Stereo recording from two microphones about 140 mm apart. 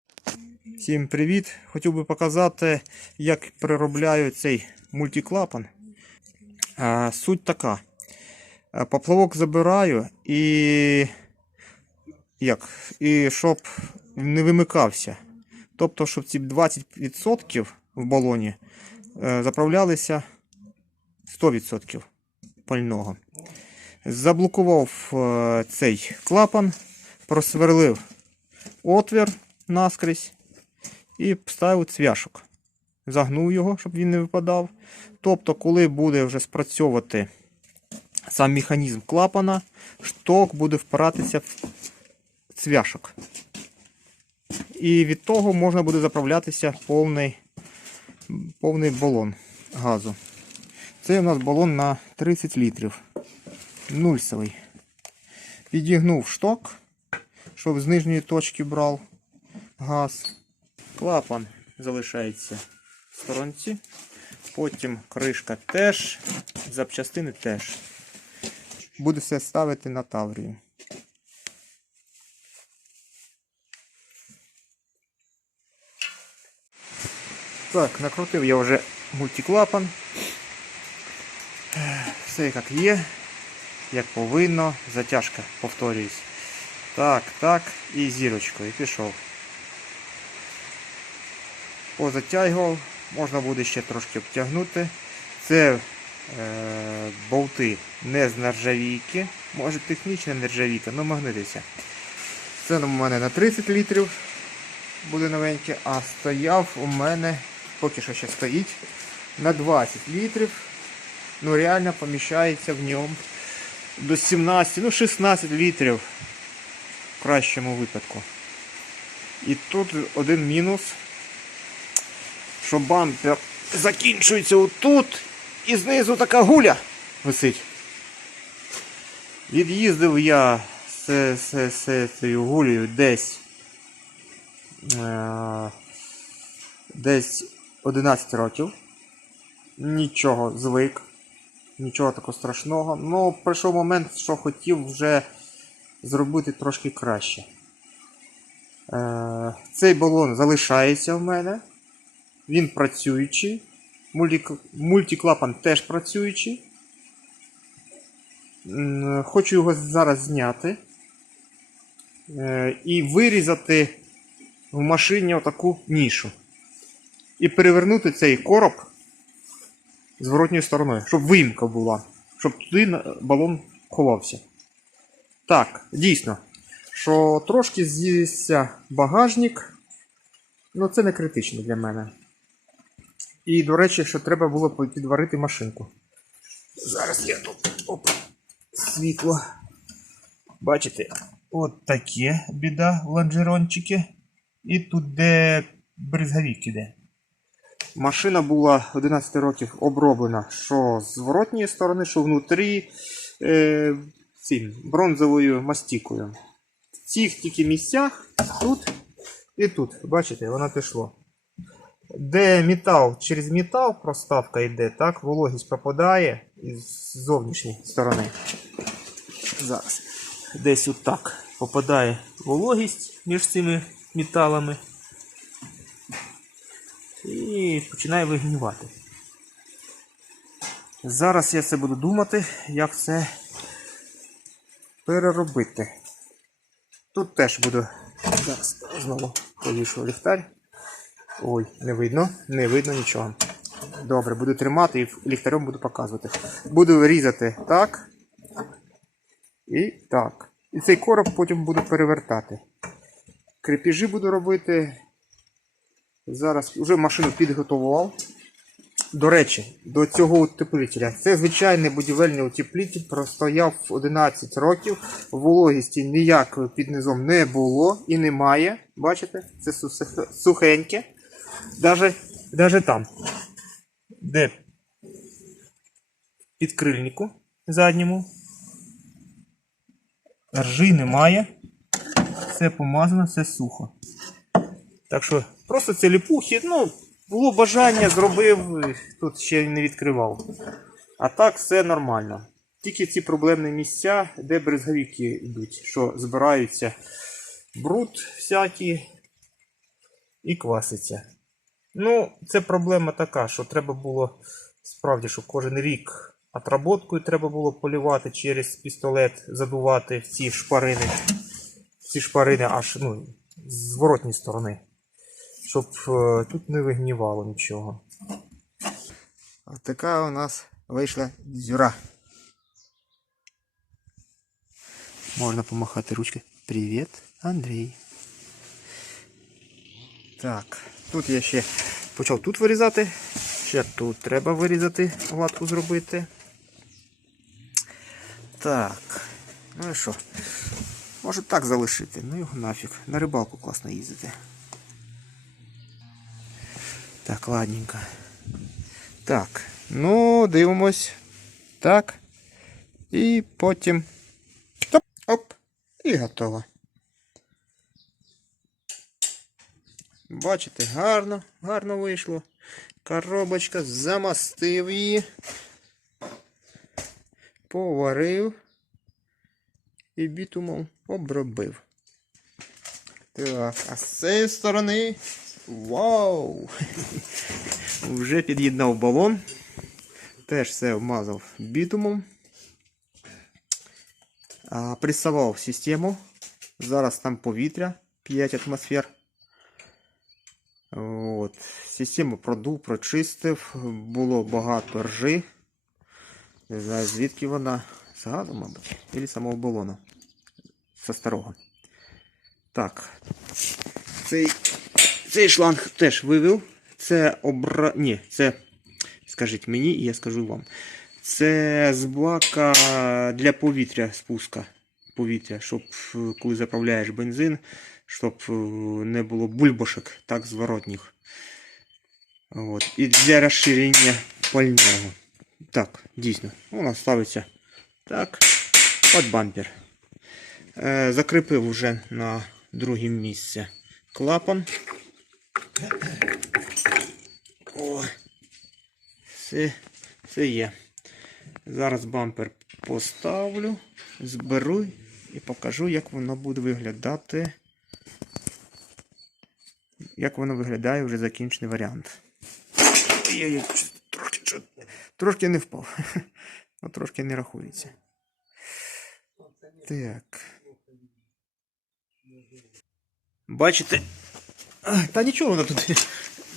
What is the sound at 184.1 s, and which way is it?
Speech, 5° left (ahead or behind).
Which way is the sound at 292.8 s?
10° right (ahead or behind).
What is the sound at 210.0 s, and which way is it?
Speech, 10° left (ahead or behind).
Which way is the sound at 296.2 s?
10° right (ahead or behind).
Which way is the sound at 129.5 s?
10° right (ahead or behind).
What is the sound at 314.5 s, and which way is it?
Speech, 5° left (ahead or behind).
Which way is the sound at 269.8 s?
20° left (ahead or behind).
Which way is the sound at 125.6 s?
Centre (ahead or behind).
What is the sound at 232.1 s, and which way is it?
Speech, centre (ahead or behind).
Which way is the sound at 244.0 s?
Centre (ahead or behind).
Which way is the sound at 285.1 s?
15° right (ahead or behind).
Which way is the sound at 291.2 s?
10° right (ahead or behind).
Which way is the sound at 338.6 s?
Centre (ahead or behind).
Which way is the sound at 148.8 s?
10° left (ahead or behind).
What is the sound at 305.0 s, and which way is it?
Speech, 10° right (ahead or behind).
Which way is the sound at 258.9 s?
10° right (ahead or behind).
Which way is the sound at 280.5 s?
15° right (ahead or behind).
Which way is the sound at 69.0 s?
Centre (ahead or behind).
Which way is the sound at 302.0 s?
10° right (ahead or behind).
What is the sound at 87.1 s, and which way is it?
Speech, 5° left (ahead or behind).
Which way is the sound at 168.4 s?
20° left (ahead or behind).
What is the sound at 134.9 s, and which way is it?
Speech, 5° left (ahead or behind).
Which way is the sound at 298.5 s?
10° right (ahead or behind).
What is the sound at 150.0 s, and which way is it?
Speech, 25° left (ahead or behind).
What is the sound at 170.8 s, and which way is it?
Speech, 10° left (ahead or behind).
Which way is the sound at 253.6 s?
10° right (ahead or behind).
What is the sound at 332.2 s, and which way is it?
Speech, centre (ahead or behind).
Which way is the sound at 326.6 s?
Centre (ahead or behind).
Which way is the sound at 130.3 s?
5° left (ahead or behind).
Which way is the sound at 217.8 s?
30° right (ahead or behind).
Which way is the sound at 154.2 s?
Centre (ahead or behind).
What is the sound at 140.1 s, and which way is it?
Speech, 10° left (ahead or behind).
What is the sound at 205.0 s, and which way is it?
Speech, 5° right (ahead or behind).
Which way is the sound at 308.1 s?
15° right (ahead or behind).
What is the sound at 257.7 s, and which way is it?
Speech, centre (ahead or behind).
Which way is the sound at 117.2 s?
5° left (ahead or behind).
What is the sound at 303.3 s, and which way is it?
Speech, 10° right (ahead or behind).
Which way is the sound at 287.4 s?
Centre (ahead or behind).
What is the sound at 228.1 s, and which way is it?
Speech, 5° right (ahead or behind).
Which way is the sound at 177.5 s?
5° right (ahead or behind).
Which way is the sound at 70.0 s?
Centre (ahead or behind).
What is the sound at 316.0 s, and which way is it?
Speech, centre (ahead or behind).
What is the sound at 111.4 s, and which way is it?
Speech, 5° left (ahead or behind).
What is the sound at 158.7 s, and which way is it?
Speech, 10° left (ahead or behind).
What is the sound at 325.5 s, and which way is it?
Speech, 10° left (ahead or behind).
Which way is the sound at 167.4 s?
Centre (ahead or behind).